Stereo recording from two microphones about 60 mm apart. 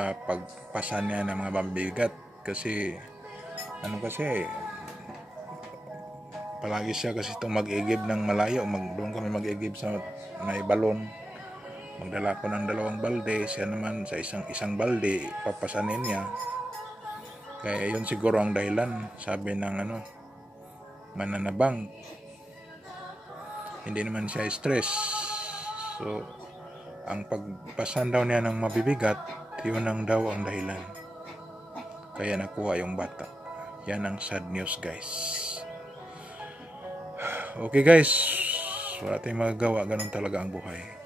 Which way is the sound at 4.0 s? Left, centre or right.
Right.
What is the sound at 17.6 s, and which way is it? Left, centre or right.
Speech, right.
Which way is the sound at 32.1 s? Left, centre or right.
Centre.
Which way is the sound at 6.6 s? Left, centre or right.
Centre.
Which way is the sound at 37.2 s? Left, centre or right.
Right.